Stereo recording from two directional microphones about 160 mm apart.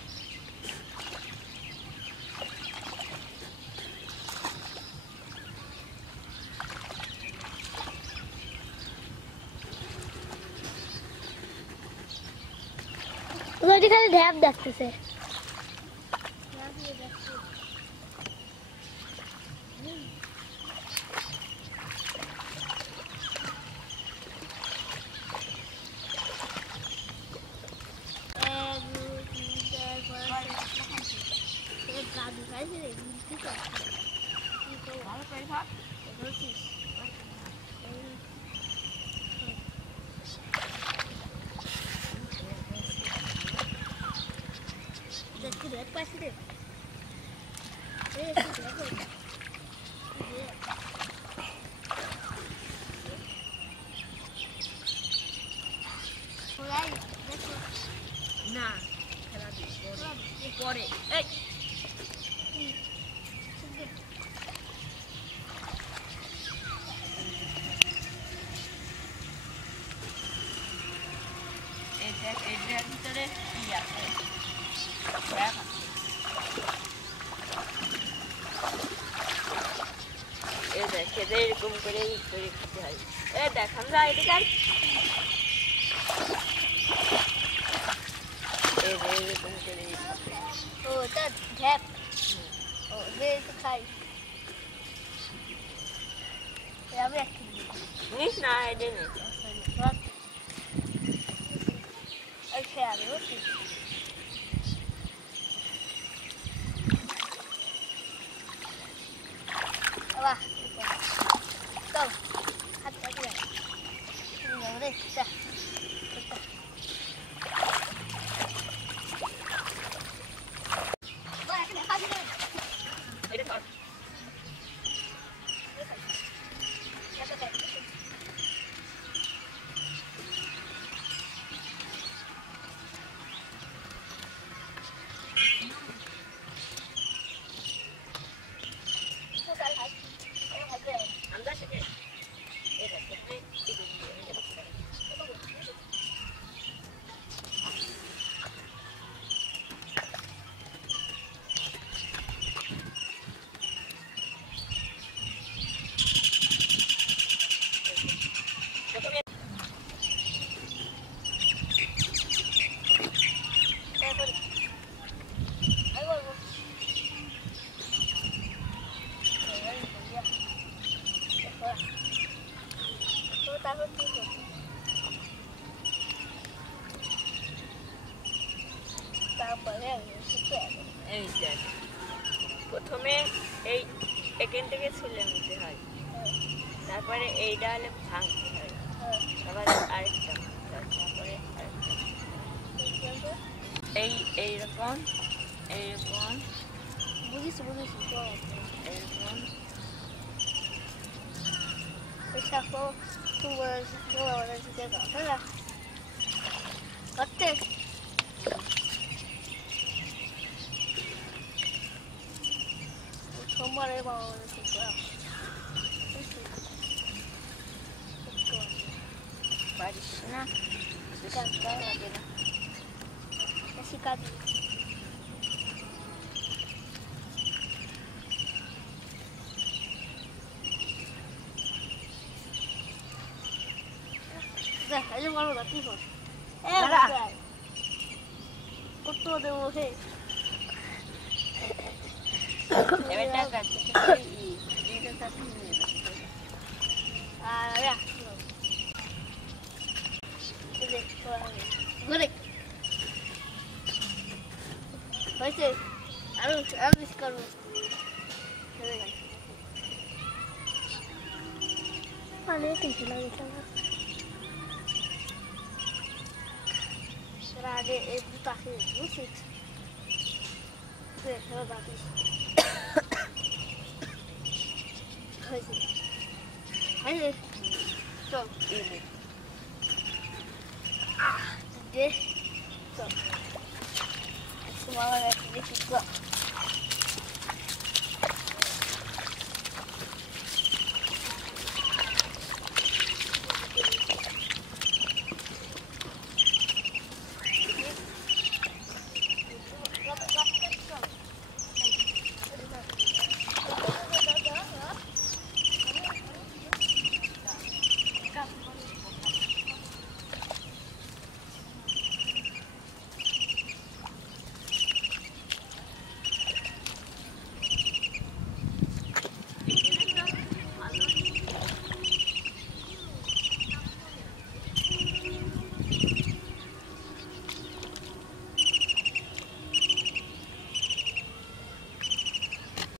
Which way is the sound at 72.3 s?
5° left (ahead or behind).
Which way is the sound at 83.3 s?
Centre (ahead or behind).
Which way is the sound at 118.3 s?
10° left (ahead or behind).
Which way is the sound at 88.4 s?
5° left (ahead or behind).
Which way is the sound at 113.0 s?
5° left (ahead or behind).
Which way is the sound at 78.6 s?
Centre (ahead or behind).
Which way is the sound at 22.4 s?
5° left (ahead or behind).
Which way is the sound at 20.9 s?
10° right (ahead or behind).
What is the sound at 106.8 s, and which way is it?
Boat, 5° right (ahead or behind).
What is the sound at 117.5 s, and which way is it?
Rowboat, 15° left (ahead or behind).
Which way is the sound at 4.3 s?
20° right (ahead or behind).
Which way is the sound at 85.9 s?
Centre (ahead or behind).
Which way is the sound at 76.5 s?
Centre (ahead or behind).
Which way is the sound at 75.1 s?
Centre (ahead or behind).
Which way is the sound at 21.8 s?
10° right (ahead or behind).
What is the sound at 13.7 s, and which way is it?
Speech, 20° left (ahead or behind).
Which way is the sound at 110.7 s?
15° right (ahead or behind).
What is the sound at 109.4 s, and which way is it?
Boat, 10° right (ahead or behind).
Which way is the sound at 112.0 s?
30° right (ahead or behind).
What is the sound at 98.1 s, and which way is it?
Speech, centre (ahead or behind).